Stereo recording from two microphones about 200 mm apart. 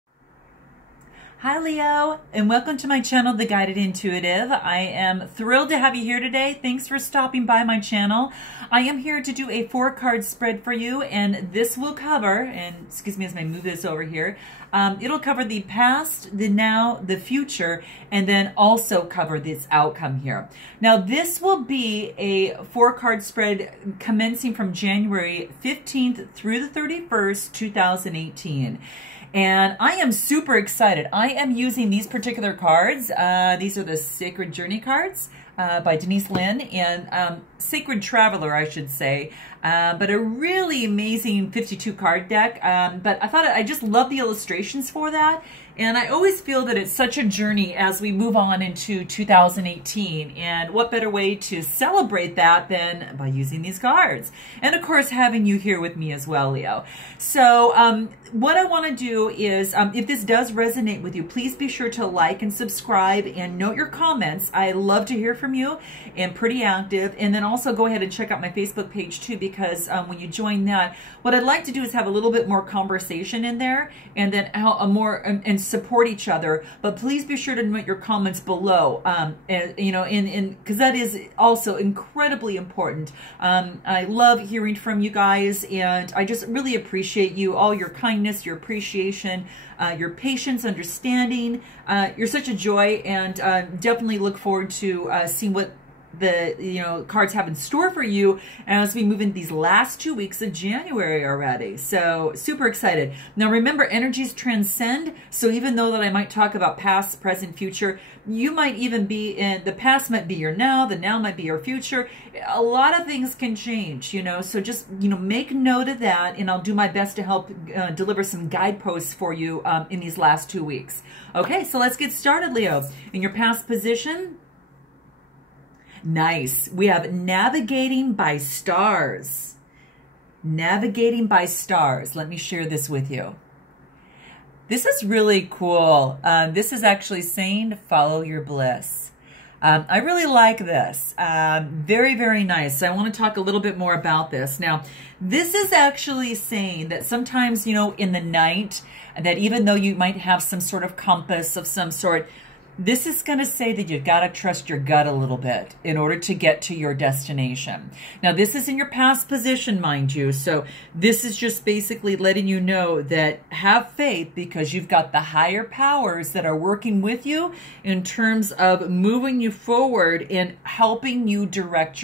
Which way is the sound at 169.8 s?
45° right (ahead or behind).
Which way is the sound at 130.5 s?
45° right (ahead or behind).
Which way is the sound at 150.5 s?
40° right (ahead or behind).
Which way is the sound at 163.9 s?
40° right (ahead or behind).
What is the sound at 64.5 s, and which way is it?
Speech, 40° right (ahead or behind).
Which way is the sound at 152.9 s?
40° right (ahead or behind).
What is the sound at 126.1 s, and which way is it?
Speech, 40° right (ahead or behind).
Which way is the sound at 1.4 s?
40° right (ahead or behind).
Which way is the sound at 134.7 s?
40° right (ahead or behind).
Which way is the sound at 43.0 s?
40° right (ahead or behind).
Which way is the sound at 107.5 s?
40° right (ahead or behind).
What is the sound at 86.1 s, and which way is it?
Speech, 40° right (ahead or behind).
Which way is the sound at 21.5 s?
40° right (ahead or behind).